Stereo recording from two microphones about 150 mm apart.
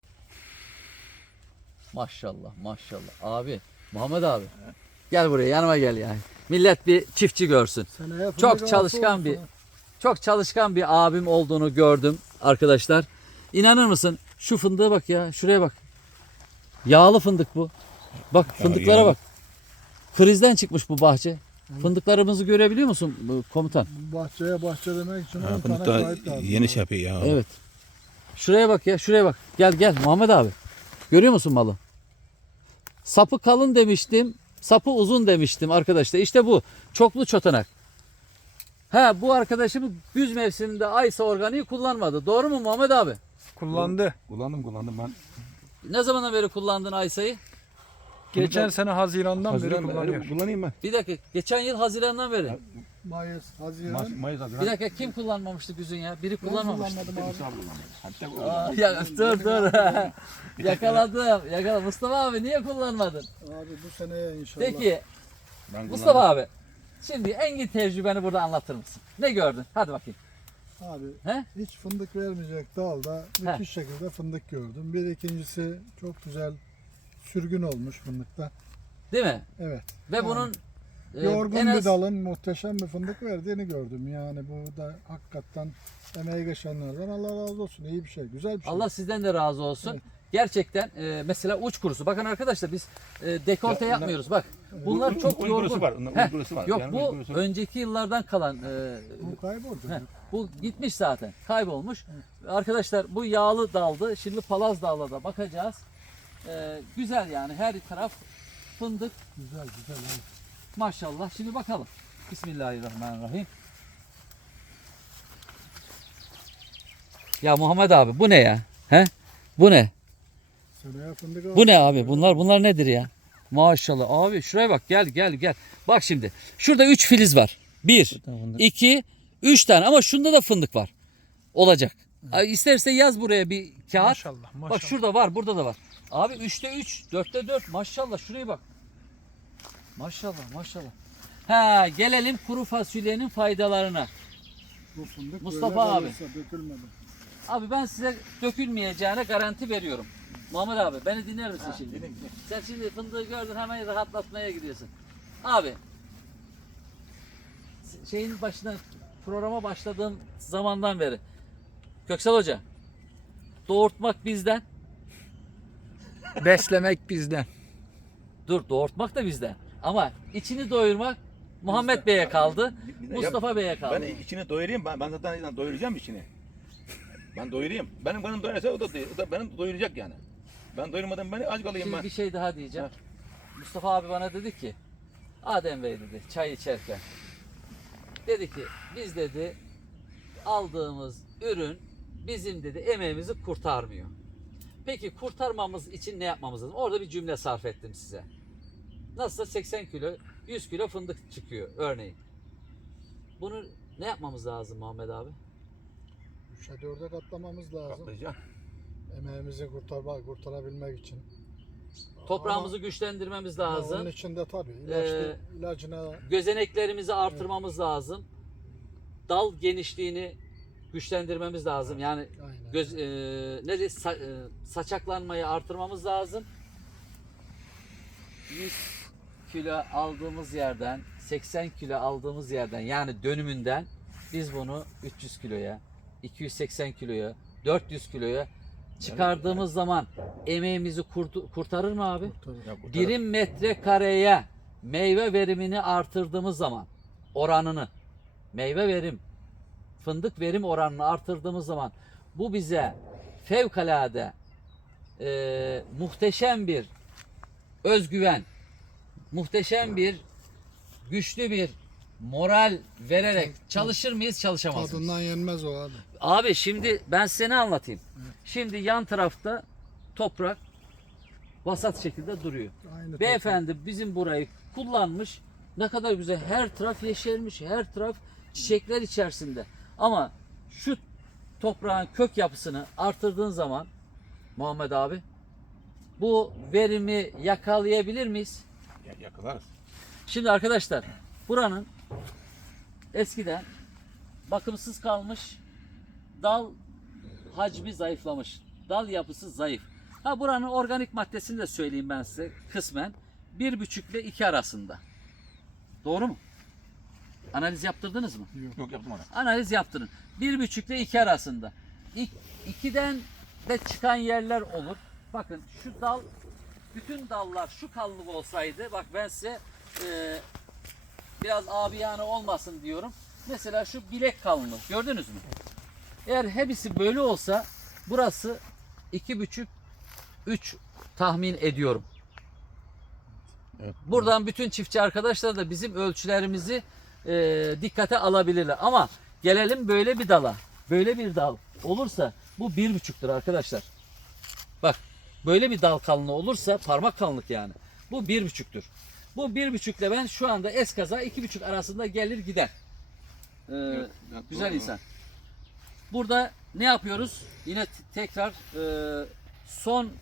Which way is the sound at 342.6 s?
10° right (ahead or behind).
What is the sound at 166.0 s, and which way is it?
Speech, 20° right (ahead or behind).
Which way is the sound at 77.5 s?
55° right (ahead or behind).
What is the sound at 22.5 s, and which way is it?
Speech, 60° left (ahead or behind).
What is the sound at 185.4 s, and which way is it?
Speech, 5° left (ahead or behind).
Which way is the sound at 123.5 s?
90° right.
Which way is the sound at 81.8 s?
60° right (ahead or behind).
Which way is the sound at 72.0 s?
45° right (ahead or behind).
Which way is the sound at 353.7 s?
35° right (ahead or behind).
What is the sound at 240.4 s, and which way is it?
Speech, 10° left (ahead or behind).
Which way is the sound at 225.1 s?
Centre (ahead or behind).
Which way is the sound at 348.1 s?
55° right (ahead or behind).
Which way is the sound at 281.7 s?
10° left (ahead or behind).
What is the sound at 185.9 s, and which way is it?
Speech, 10° right (ahead or behind).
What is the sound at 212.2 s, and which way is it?
A man's voice, centre (ahead or behind).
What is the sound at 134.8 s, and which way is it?
Speech, 80° right.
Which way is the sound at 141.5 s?
45° right (ahead or behind).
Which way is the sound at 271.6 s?
15° left (ahead or behind).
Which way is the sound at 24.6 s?
35° right (ahead or behind).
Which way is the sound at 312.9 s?
20° right (ahead or behind).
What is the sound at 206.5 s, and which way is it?
A man's voice, 5° right (ahead or behind).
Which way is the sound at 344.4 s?
35° right (ahead or behind).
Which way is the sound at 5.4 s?
20° left (ahead or behind).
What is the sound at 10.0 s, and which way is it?
Rub, 5° right (ahead or behind).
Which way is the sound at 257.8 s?
90° right.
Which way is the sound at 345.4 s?
50° right (ahead or behind).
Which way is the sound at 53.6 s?
20° right (ahead or behind).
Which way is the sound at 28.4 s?
40° left (ahead or behind).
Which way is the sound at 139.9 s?
20° right (ahead or behind).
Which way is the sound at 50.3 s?
45° right (ahead or behind).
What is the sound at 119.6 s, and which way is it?
Speech, 75° right (ahead or behind).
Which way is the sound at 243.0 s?
5° left (ahead or behind).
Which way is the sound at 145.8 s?
20° right (ahead or behind).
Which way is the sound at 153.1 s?
30° right (ahead or behind).